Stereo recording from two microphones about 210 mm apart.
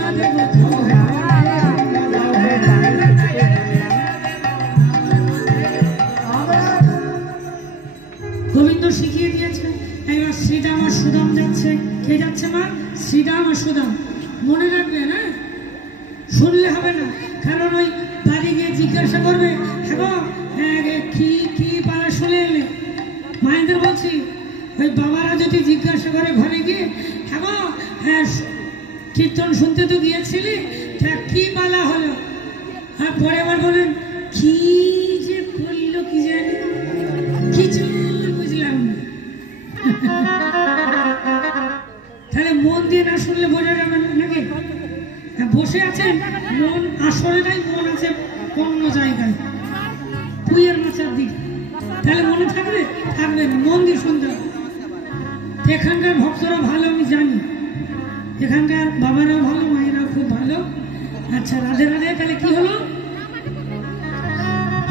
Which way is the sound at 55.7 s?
35° left (ahead or behind).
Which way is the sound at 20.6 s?
35° left (ahead or behind).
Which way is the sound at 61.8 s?
40° left (ahead or behind).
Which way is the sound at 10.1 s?
35° left (ahead or behind).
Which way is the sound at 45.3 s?
35° left (ahead or behind).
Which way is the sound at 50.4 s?
35° left (ahead or behind).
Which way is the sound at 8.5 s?
35° left (ahead or behind).